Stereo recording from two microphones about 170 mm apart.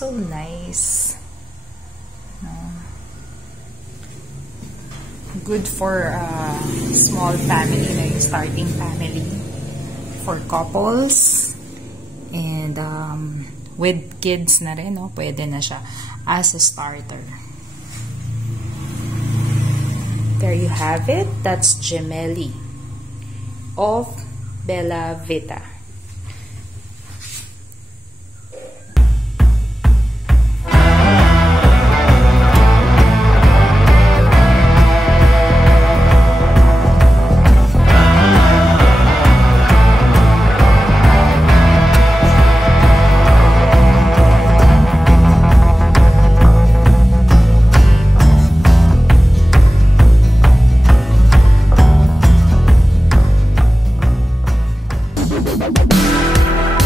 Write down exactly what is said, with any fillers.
So nice. No? Good for uh, small family, na yung starting family. For couples. And um, with kids na rin, no? Pwede na siya as a starter. There you have it. That's Gemelli of Bella Vita.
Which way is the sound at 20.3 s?
5° right (ahead or behind).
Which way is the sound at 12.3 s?
20° right (ahead or behind).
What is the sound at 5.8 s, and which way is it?
Speech, 5° right (ahead or behind).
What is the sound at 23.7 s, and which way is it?
Speech, 5° right (ahead or behind).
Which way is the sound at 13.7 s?
35° right (ahead or behind).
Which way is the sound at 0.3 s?
Centre (ahead or behind).